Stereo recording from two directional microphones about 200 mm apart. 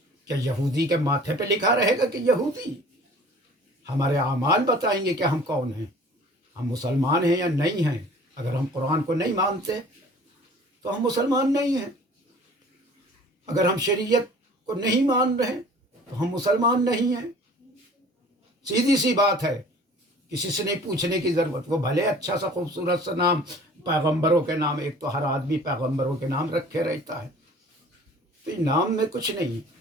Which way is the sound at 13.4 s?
20° right (ahead or behind).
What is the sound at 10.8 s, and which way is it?
A man's voice, 20° right (ahead or behind).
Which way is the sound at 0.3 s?
15° right (ahead or behind).